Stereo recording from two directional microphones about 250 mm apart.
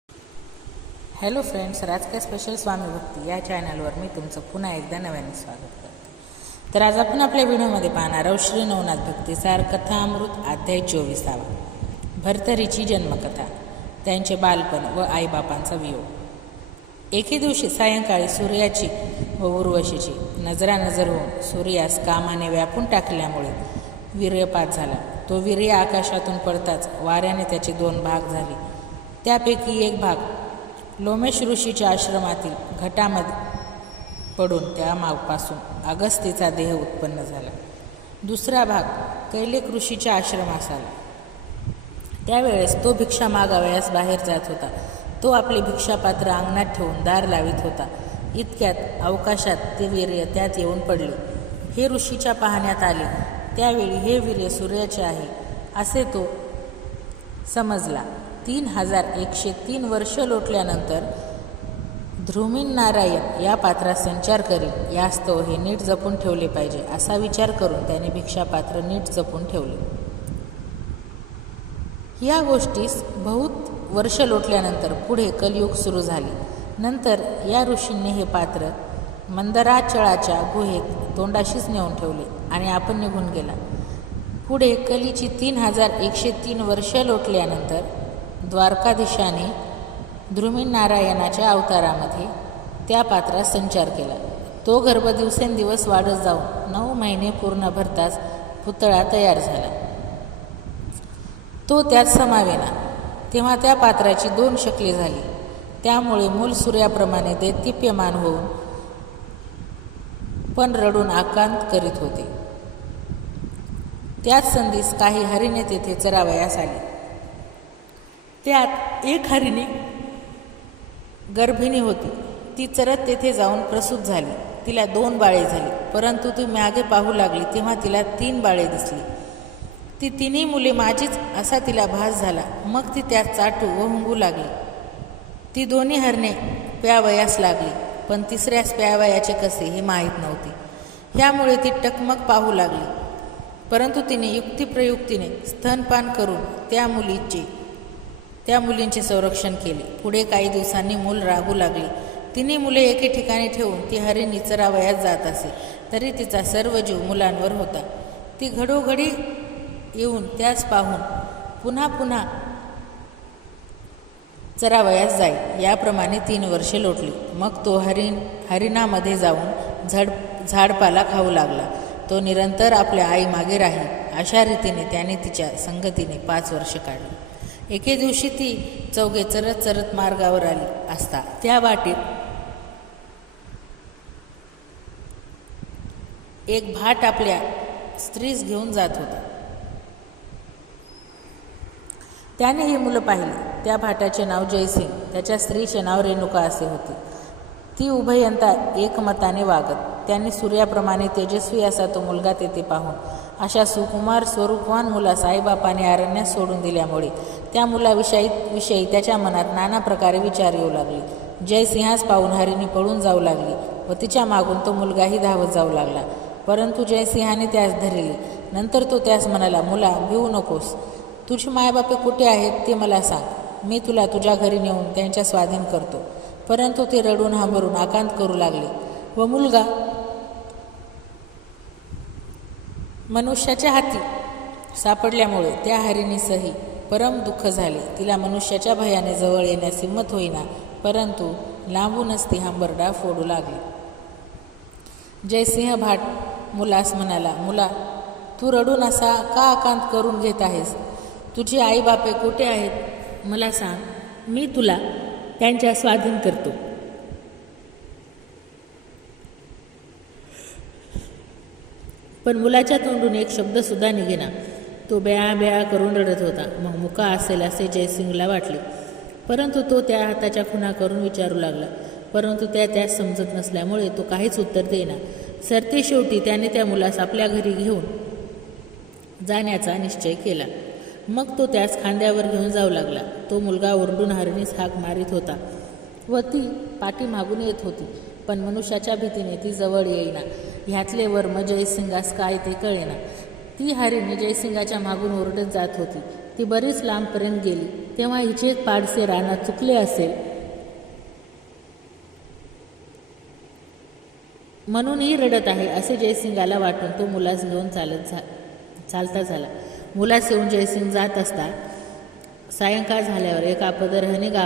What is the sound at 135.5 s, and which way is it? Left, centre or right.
A woman's voice, right.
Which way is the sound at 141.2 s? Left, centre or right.
Right.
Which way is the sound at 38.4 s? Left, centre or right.
Right.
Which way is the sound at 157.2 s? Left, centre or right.
Right.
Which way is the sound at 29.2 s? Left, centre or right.
Right.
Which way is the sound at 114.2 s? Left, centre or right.
Right.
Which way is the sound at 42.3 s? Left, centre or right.
Right.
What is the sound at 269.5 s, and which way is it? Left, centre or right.
A man's voice, right.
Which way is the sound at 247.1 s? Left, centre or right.
Right.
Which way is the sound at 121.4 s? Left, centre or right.
Right.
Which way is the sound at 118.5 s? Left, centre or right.
Right.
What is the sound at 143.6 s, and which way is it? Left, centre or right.
A woman's voice, right.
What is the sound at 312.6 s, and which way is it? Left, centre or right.
A woman's voice, right.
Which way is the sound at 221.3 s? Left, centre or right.
Right.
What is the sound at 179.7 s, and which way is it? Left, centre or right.
A man's voice, right.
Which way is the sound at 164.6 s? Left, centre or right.
Right.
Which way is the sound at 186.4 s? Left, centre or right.
Right.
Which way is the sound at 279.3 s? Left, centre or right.
Right.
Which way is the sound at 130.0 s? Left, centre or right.
Right.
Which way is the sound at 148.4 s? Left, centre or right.
Right.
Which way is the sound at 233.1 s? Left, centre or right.
Right.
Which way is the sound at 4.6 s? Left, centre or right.
Centre.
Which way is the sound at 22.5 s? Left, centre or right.
Right.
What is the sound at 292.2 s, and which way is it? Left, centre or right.
A woman's voice, right.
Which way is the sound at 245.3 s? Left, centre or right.
Right.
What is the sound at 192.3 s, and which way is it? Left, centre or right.
A woman's voice, right.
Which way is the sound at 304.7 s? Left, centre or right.
Centre.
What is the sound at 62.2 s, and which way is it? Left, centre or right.
A woman's voice, right.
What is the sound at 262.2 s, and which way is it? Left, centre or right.
A woman's voice, right.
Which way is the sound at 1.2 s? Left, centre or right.
Centre.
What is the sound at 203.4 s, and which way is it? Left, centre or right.
A woman's voice, right.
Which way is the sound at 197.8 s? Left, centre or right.
Right.